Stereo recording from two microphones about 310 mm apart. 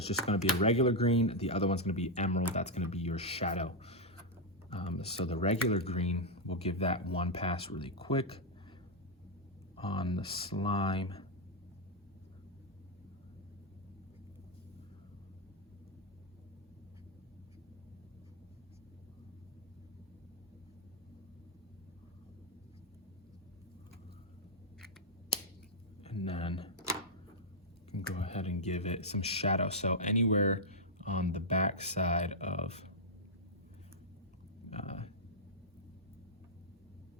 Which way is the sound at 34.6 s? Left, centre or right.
Centre.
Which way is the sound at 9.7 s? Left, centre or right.
Centre.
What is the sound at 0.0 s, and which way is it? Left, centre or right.
Speech, centre.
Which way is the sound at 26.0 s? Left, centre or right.
Centre.